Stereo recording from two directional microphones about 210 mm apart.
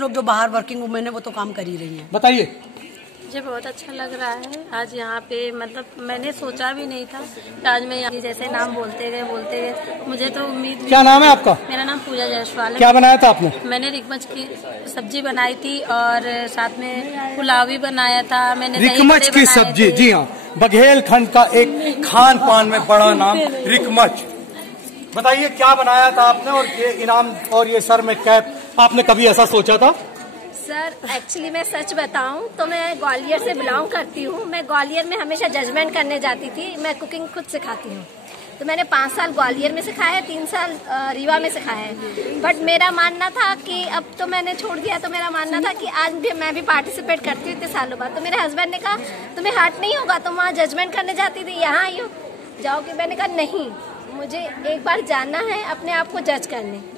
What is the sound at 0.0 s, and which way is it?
Speech, centre (ahead or behind).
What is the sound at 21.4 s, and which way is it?
A man's voice, 15° left (ahead or behind).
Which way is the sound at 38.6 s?
Centre (ahead or behind).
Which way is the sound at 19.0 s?
50° left (ahead or behind).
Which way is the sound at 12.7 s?
40° left (ahead or behind).